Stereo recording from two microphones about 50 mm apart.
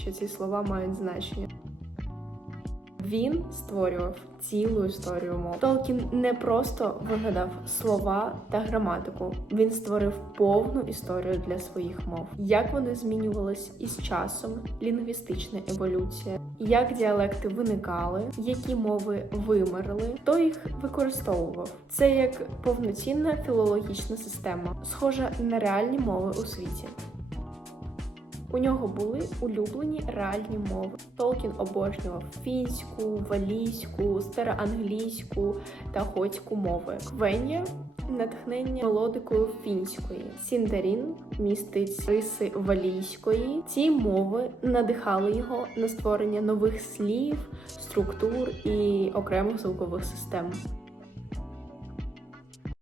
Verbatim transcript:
що ці слова мають значення. Він створював цілу історію мов. Толкін не просто вигадав слова та граматику, він створив повну історію для своїх мов. Як вони змінювались із часом, лінгвістична еволюція, як діалекти виникали, які мови вимерли, хто їх використовував. Це як повноцінна філологічна система, схожа на реальні мови у світі. У нього були улюблені реальні мови. Толкін обожнював фінську, валійську, староанглійську та готську мови. Квен'я – натхнення мелодикою фінської. Сіндарін містить риси валійської. Ці мови надихали його на створення нових слів, структур і окремих звукових систем.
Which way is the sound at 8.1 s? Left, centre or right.
Centre.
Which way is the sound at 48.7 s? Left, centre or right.
Right.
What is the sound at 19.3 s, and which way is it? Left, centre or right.
Speech, centre.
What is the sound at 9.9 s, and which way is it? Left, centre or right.
Speech, centre.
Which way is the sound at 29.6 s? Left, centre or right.
Centre.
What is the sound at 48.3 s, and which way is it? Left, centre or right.
Speech, centre.